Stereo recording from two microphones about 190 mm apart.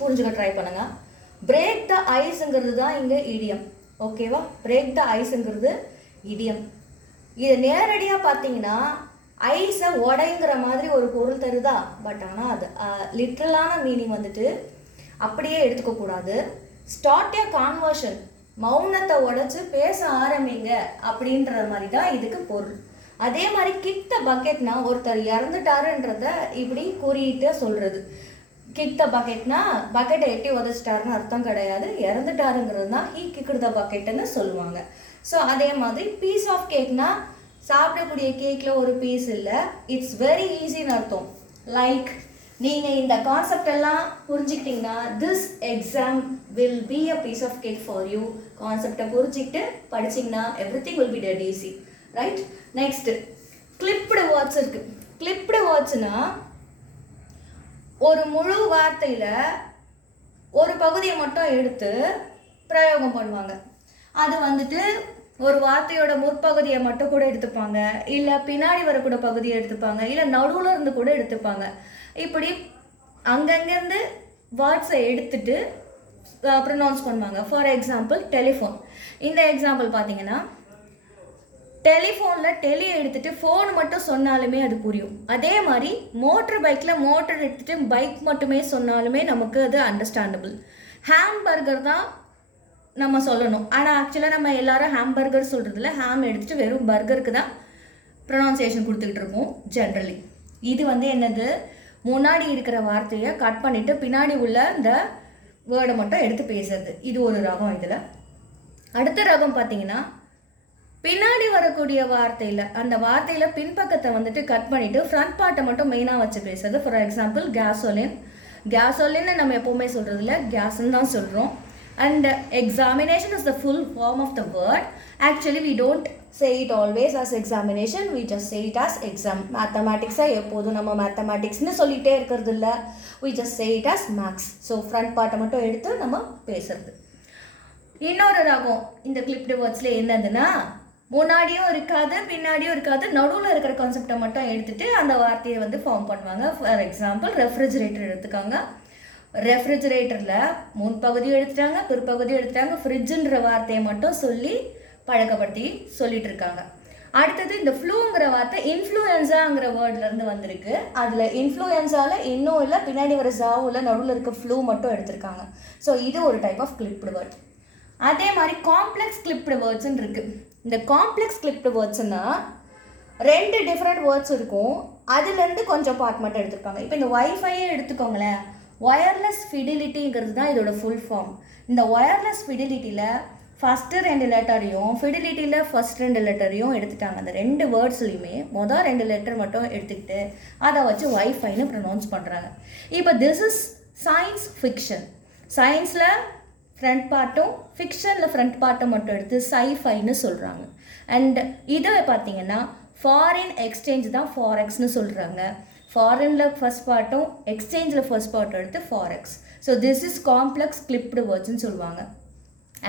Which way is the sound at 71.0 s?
70° right (ahead or behind).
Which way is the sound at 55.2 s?
35° right (ahead or behind).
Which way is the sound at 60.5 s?
45° right (ahead or behind).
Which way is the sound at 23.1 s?
45° right (ahead or behind).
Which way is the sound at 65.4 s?
75° right (ahead or behind).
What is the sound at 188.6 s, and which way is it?
A woman's voice, 80° right.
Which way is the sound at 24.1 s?
40° right (ahead or behind).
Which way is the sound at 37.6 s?
50° right (ahead or behind).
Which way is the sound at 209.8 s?
55° right (ahead or behind).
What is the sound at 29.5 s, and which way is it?
A woman's voice, 40° right (ahead or behind).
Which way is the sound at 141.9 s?
75° right (ahead or behind).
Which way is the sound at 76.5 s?
65° right (ahead or behind).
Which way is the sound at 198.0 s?
60° right (ahead or behind).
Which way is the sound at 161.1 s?
10° right (ahead or behind).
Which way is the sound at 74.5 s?
85° right.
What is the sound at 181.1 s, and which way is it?
Speech, 40° right (ahead or behind).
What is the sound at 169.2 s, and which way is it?
A woman's voice, 90° right.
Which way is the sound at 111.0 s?
75° right (ahead or behind).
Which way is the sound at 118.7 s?
70° right (ahead or behind).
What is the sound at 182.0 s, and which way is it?
A woman's voice, 75° right (ahead or behind).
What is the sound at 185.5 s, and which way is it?
A woman's voice, 85° right.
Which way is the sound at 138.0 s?
75° right (ahead or behind).